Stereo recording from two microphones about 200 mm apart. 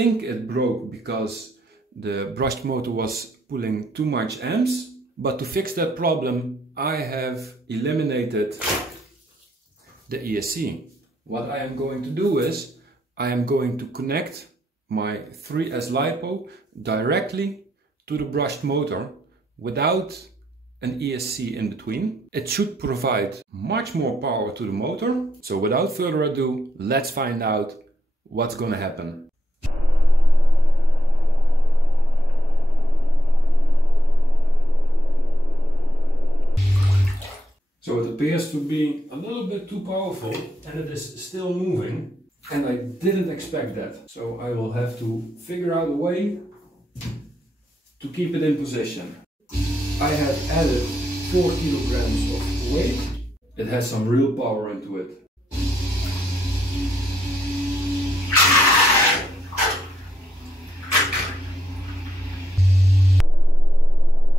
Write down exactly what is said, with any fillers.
I think it broke because the brushed motor was pulling too much amps. But to fix that problem, I have eliminated the E S C. What I am going to do is, I am going to connect my three S LiPo directly to the brushed motor without an E S C in between. It should provide much more power to the motor. So without further ado, let's find out what's gonna happen. So it appears to be a little bit too powerful and it is still moving, and I didn't expect that. So I will have to figure out a way to keep it in position. I had added four kilograms of weight. It has some real power into it.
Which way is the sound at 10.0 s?
50° right (ahead or behind).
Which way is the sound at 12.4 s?
50° right (ahead or behind).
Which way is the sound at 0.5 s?
55° right (ahead or behind).